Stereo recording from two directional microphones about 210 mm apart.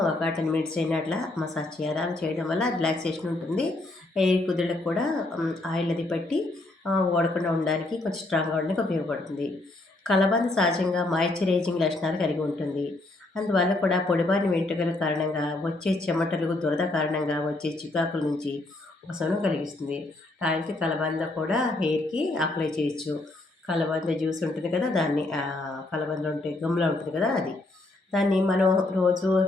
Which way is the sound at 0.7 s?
5° left (ahead or behind).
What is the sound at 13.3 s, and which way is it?
A woman's voice, centre (ahead or behind).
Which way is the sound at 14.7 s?
5° left (ahead or behind).